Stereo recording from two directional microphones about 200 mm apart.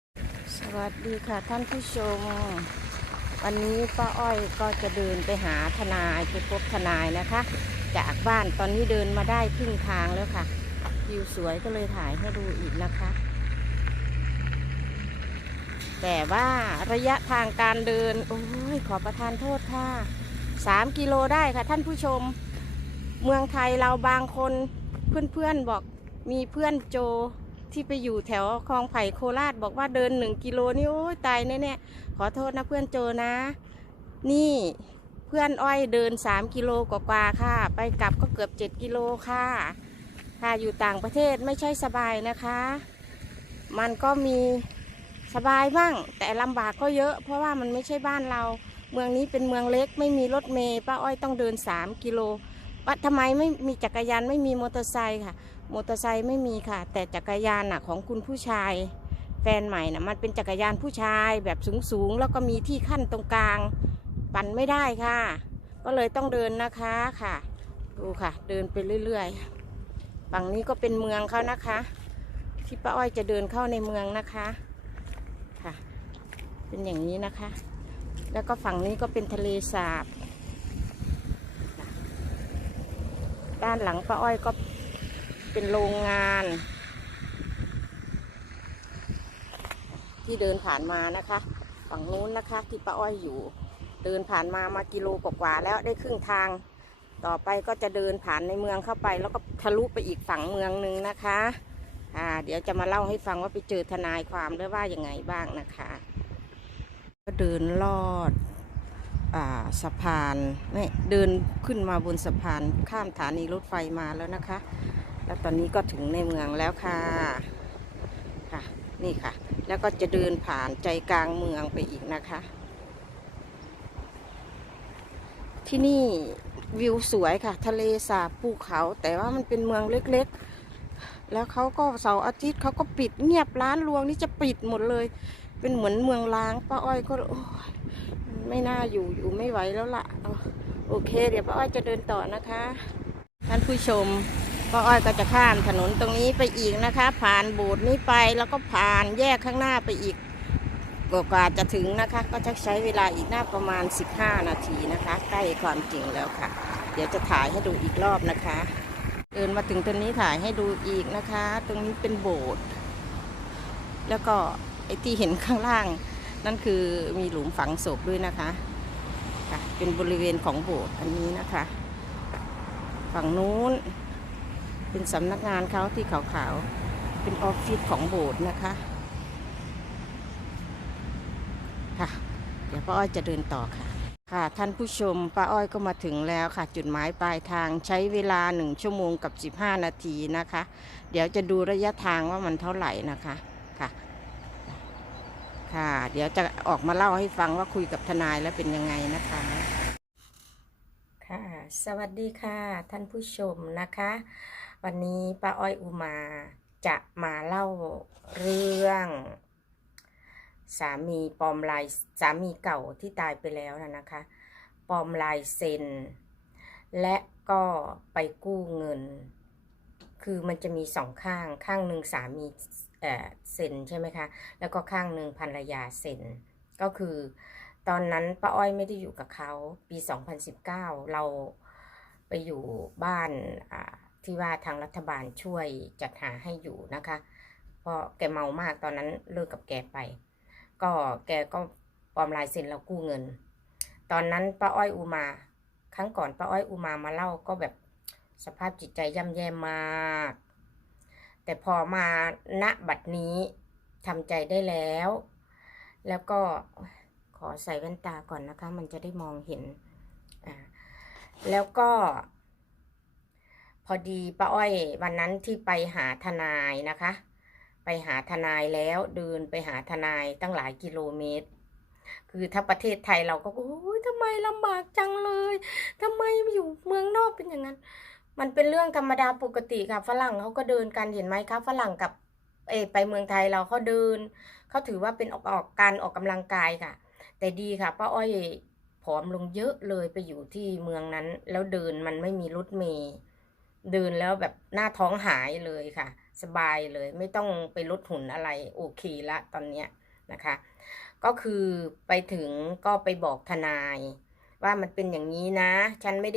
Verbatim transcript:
สวัสดีค่ะท่านผู้ชมวันนี้ป้าอ้อยก็จะเดินไปหาทนายไปพบทนายนะคะจากบ้านตอนนี้เดินมาได้ครึ่งทางแล้วค่ะวิวสวยก็เลยถ่ายให้ดูอีกนะคะแต่ว่าระยะทางการเดินโอ้ยขอประทานโทษค่ะสามกิโลได้ค่ะท่านผู้ชมเมืองไทยเราบางคนเพื่อนๆบอกมีเพื่อนโจที่ไปอยู่แถวคลองไผ่โคราชบอกว่าเดินหนึ่งกิโลนี่โอ้ยตายแน่ๆขอโทษนะเพื่อนโจนะนี่เพื่อนอ้อยเดินสามกิโลกว่าๆค่ะไปกลับก็เกือบเจ็ดกิโลค่ะค่ะอยู่ต่างประเทศไม่ใช่สบายนะคะมันก็มีสบายบ้างแต่ลำบากก็เยอะเพราะว่ามันไม่ใช่บ้านเราเมืองนี้เป็นเมืองเล็กไม่มีรถเมล์ป้าอ้อยต้องเดินสามกิโลว่าทำไมไม่มีจักรยานไม่มีมอเตอร์ไซค์ค่ะมอเตอร์ไซค์ไม่มีค่ะแต่จักรยานน่ะของคุณผู้ชายแฟนใหม่น่ะมันเป็นจักรยานผู้ชายแบบสูงๆแล้วก็มีที่ขั้นตรงกลางปั่นไม่ได้ค่ะก็เลยต้องเดินนะคะค่ะดูค่ะเดินไปเรื่อยๆฝั่งนี้ก็เป็นเมืองเขานะคะที่ป้าอ้อยจะเดินเข้าในเมืองนะคะค่ะเป็นอย่างนี้นะคะแล้วก็ฝั่งนี้ก็เป็นทะเลสาบด้านหลังป้าอ้อยก็เป็นโรงงานที่เดินผ่านมานะคะฝั่งนู้นนะคะที่ป้าอ้อยอยู่เดินผ่านมามากิโลกว่าแล้วได้ครึ่งทางต่อไปก็จะเดินผ่านในเมืองเข้าไปแล้วก็ทะลุไปอีกฝั่งเมืองหนึ่งนะคะอ่าเดี๋ยวจะมาเล่าให้ฟังว่าไปเจอทนายความหรือว่ายังไงบ้างนะคะก็เดินลอดอ่าสะพานนี่เดินขึ้นมาบนสะพานข้ามสถานีรถไฟมาแล้วนะคะแล้วตอนนี้ก็ถึงในเมืองแล้วค่ะค่ะนี่ค่ะแล้วก็จะเดินผ่านใจกลางเมืองไปอีกนะคะที่นี่วิวสวยค่ะทะเลสาบภูเขาแต่ว่ามันเป็นเมืองเล็กๆแล้วเขาก็เสาร์อาทิตย์เขาก็ปิดเงียบร้านรวงนี่จะปิดหมดเลยเป็นเหมือนเมืองล้างป้าอ้อยก็โอ้ยไม่น่าอยู่อยู่ไม่ไหวแล้วล่ะโอเคเดี๋ยวป้าอ้อยจะเดินต่อนะคะท่านผู้ชมป้าอ้อยก็จะข้ามถนนตรงนี้ไปอีกนะคะผ่านโบสถ์นี้ไปแล้วก็ผ่านแยกข้างหน้าไปอีกกว่าจะถึงนะคะก็จะใช้เวลาอีกน่าประมาณสิบห้านาทีนะคะใกล้ความจริงแล้วค่ะเดี๋ยวจะถ่ายให้ดูอีกรอบนะคะเดินมาถึงตรงนี้ถ่ายให้ดูอีกนะคะตรงนี้เป็นโบสถ์ แล้วก็ไอ้ที่เห็นข้างล่างนั่นคือมีหลุมฝังศพด้วยนะคะค่ะเป็นบริเวณของโบสถ์อันนี้นะคะฝั่งนู้นเป็นสำนักงานเขาที่ขาวๆเป็นออฟฟิศของโบสถ์นะคะค่ะเดี๋ยวป้าอ้อยจะเดินต่อค่ะค่ะท่านผู้ชมป้าอ้อยก็มาถึงแล้วค่ะจุดหมายปลายทางใช้เวลาหนึ่งชั่วโมงกับสิบห้านาทีนะคะเดี๋ยวจะดูระยะทางว่ามันเท่าไหร่นะคะค่ะค่ะเดี๋ยวจะออกมาเล่าให้ฟังว่าคุยกับทนายแล้วเป็นยังไงนะคะค่ะสวัสดีค่ะท่านผู้ชมนะคะวันนี้ป้าอ้อยอุมาจะมาเล่าเรื่องสามีปลอมลายสามีเก่าที่ตายไปแล้วนะนะคะปลอมลายเซ็นและก็ไปกู้เงินคือมันจะมีสองข้างข้างหนึ่งสามีเอ่อเซ็นใช่ไหมคะแล้วก็ข้างหนึ่งภรรยาเซ็นก็คือตอนนั้นป้าอ้อยไม่ได้อยู่กับเขาปีสองพันสิบเก้าเราไปอยู่บ้านอ่าที่ว่าทางรัฐบาลช่วยจัดหาให้อยู่นะคะเพราะแกเมามากตอนนั้นเลิกกับแกไปก็แกก็ปลอมลายเซ็นแล้วกู้เงินตอนนั้นป้าอ้อยอุมาครั้งก่อนป้าอ้อยอุมามาเล่าก็แบบสภาพจิตใจย่ำแย่มากแต่พอมาณบัดนี้ทำใจได้แล้วแล้วก็ขอใส่แว่นตาก่อนนะคะมันจะได้มองเห็นอ่าแล้วก็พอดีป้าอ้อยวันนั้นที่ไปหาทนายนะคะไปหาทนายแล้วเดินไปหาทนายตั้งหลายกิโลเมตรคือถ้าประเทศไทยเราก็โอ้ยทำไมลำบากจังเลยทำไมอยู่เมืองนอกเป็นอย่างนั้นมันเป็นเรื่องธรรมดาปกติค่ะฝรั่งเขาก็เดินกันเห็นไหมคะฝรั่งกับเอไปเมืองไทยเราเขาเดินเขาถือว่าเป็นออกออกการออกกำลังกายค่ะแต่ดีค่ะป้าอ้อยผอมลงเยอะเลยไปอยู่ที่เมืองนั้นแล้วเดินมันไม่มีรถเมล์เดินแล้วแบบหน้าท้องหายเลยค่ะสบายเลยไม่ต้องไปลดหุ่นอะไรโอเคละตอนเนี้ยนะคะก็คือไปถึงก็ไปบอกทนายว่ามันเป็นอย่างนี้นะฉันไม่ได้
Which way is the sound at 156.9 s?
Centre (ahead or behind).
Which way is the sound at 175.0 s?
Centre (ahead or behind).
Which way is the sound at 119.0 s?
Centre (ahead or behind).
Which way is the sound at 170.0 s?
Centre (ahead or behind).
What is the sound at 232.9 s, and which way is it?
Speech, 5° left (ahead or behind).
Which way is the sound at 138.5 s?
5° left (ahead or behind).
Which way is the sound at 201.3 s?
5° left (ahead or behind).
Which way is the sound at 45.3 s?
Centre (ahead or behind).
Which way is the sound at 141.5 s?
5° left (ahead or behind).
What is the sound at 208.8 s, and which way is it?
A woman's voice, 5° left (ahead or behind).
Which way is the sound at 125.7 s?
5° left (ahead or behind).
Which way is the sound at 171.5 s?
5° right (ahead or behind).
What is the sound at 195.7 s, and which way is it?
A woman's voice, centre (ahead or behind).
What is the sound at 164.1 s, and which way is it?
Speech, centre (ahead or behind).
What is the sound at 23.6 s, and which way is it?
Speech, centre (ahead or behind).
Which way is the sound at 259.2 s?
5° left (ahead or behind).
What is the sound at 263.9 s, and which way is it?
A woman's voice, 5° left (ahead or behind).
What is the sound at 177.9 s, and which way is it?
Speech, centre (ahead or behind).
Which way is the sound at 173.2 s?
Centre (ahead or behind).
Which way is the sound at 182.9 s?
Centre (ahead or behind).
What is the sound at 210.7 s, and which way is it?
A woman's voice, 5° left (ahead or behind).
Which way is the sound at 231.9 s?
5° left (ahead or behind).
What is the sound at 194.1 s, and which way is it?
Vehicle, 35° left (ahead or behind).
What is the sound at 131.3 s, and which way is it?
Speech, 5° left (ahead or behind).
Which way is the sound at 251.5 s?
5° left (ahead or behind).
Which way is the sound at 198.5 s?
35° left (ahead or behind).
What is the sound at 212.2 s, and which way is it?
A woman's voice, 5° left (ahead or behind).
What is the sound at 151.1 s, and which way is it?
Speech, centre (ahead or behind).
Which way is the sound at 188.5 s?
Centre (ahead or behind).